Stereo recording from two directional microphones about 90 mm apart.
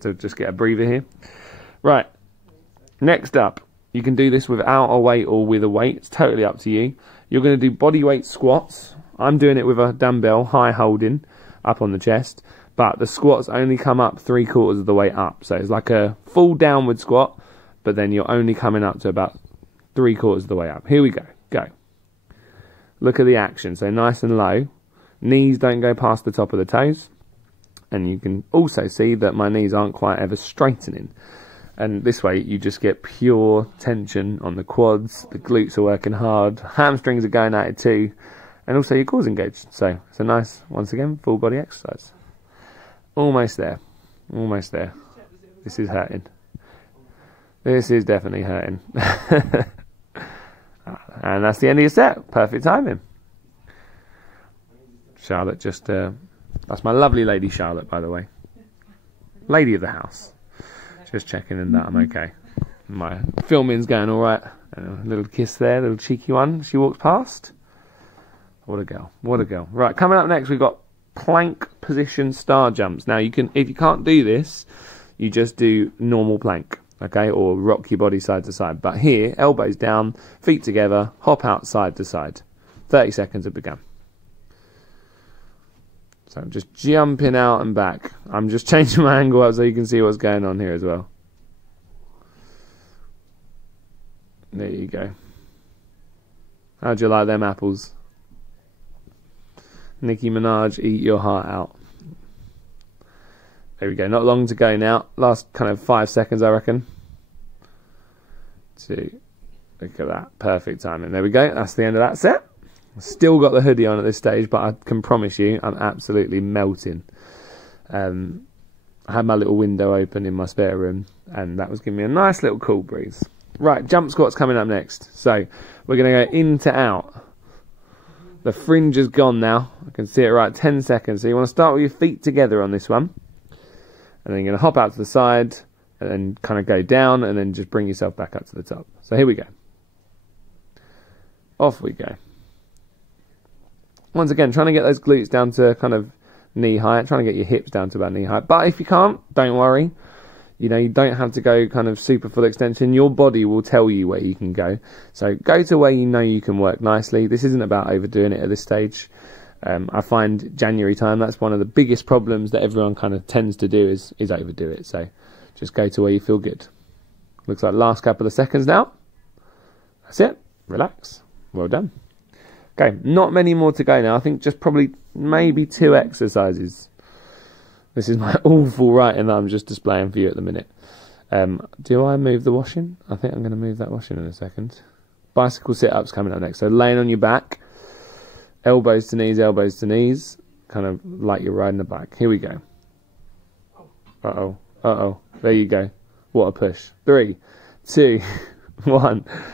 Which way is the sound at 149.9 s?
20° right (ahead or behind).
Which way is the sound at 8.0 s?
25° right (ahead or behind).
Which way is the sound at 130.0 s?
20° right (ahead or behind).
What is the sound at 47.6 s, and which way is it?
Speech, 35° right (ahead or behind).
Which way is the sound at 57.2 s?
65° right (ahead or behind).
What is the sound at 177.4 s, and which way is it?
Speech, 40° right (ahead or behind).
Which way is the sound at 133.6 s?
35° right (ahead or behind).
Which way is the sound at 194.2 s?
45° right (ahead or behind).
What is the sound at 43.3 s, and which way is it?
Speech, 35° right (ahead or behind).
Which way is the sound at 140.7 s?
35° right (ahead or behind).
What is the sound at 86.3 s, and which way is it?
Speech, 40° right (ahead or behind).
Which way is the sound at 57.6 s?
40° right (ahead or behind).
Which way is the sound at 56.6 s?
45° right (ahead or behind).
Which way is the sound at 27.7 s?
35° right (ahead or behind).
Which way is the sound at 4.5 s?
40° right (ahead or behind).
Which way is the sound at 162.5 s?
85° right.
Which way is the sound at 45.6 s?
35° right (ahead or behind).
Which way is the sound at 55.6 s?
5° right (ahead or behind).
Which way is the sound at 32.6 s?
45° right (ahead or behind).